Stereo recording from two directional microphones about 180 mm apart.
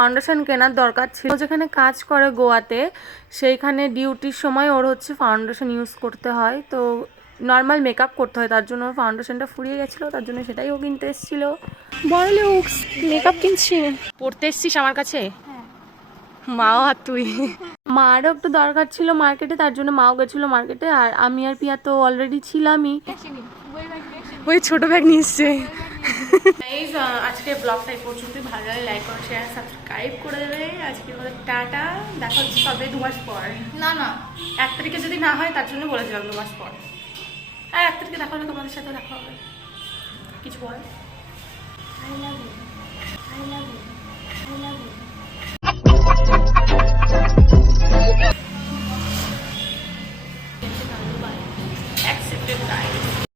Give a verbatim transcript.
Foundation কেনার দরকার ছিল। যেখানে কাজ করে গোয়াতে, সেইখানে ডিউটির সময় ওর হচ্ছে ফাউন্ডেশন ইউজ করতে হয়, তো নর্মাল মেকআপ করতে হয়, তার জন্য ফাউন্ডেশনটা ফুরিয়ে গেছিলো, তার জন্য সেটাই ও কিনতে এসেছিলো। বড়লে ও মেকআপ কিনছি। পড়তে এসছিস আমার কাছে? মাও আর তুই। মারও একটু দরকার ছিল মার্কেটে, তার জন্য মাও গেছিলো মার্কেটে, আর আমি আর পিয়া তো অলরেডি ছিলামই। ওই ছোট ব্যাগ নিয়ে এসছে। আজকে ব্লগটা এই পর্যন্তই, ভালো লাগে লাইক করে শেয়ার সাবস্ক্রাইব করে দেবে। আজকে বলে টাটা, দেখা হচ্ছে তবে দু মাস পর। না না এক তারিখে যদি না হয় তার জন্য বলেছিলাম দু মাস পর, আর এক তারিখে দেখা হলে তোমাদের সাথে দেখা হবে। কিছু বল? I love you, I love you, I love you. Accepted guys.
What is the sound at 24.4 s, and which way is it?
Speech, 15° left (ahead or behind).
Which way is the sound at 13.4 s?
10° left (ahead or behind).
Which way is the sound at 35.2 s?
Centre (ahead or behind).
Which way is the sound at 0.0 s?
15° right (ahead or behind).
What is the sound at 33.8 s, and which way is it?
Speech, 15° left (ahead or behind).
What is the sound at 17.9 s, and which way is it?
Speech, 40° right (ahead or behind).